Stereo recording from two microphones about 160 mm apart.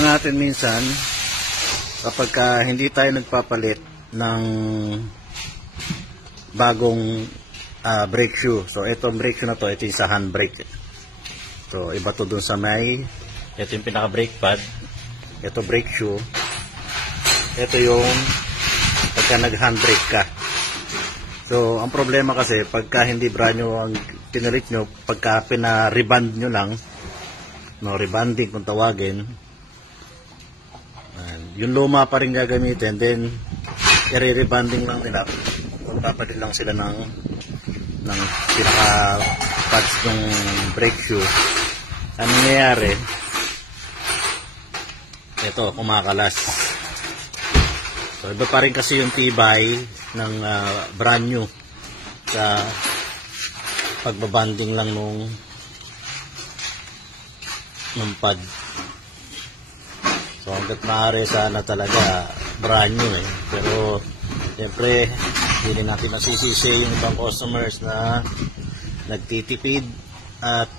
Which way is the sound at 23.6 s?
20° right (ahead or behind).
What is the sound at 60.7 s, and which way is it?
Speech, 20° right (ahead or behind).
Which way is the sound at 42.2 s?
5° right (ahead or behind).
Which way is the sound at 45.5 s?
25° right (ahead or behind).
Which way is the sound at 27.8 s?
15° right (ahead or behind).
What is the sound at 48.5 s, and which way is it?
Speech, 25° right (ahead or behind).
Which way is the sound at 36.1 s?
20° right (ahead or behind).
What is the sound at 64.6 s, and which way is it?
Speech, 25° right (ahead or behind).